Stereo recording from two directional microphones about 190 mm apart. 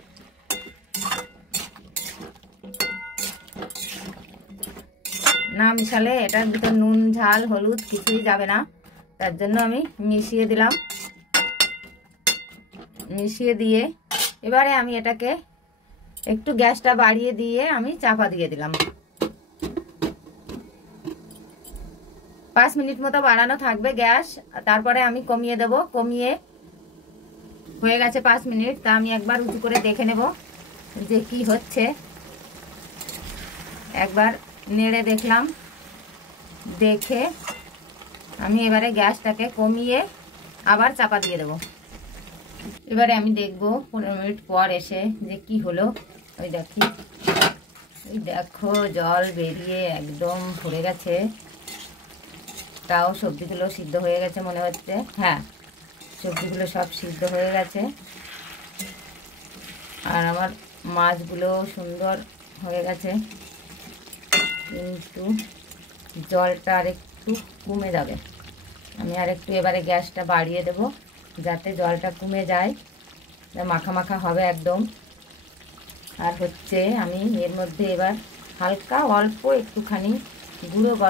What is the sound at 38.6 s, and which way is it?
Speech, 40° left (ahead or behind).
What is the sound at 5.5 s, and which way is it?
Clink, 40° left (ahead or behind).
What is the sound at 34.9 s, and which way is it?
Speech, 45° left (ahead or behind).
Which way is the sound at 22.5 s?
35° left (ahead or behind).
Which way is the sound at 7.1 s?
40° left (ahead or behind).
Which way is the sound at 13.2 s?
40° left (ahead or behind).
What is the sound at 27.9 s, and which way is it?
A woman's voice, 40° left (ahead or behind).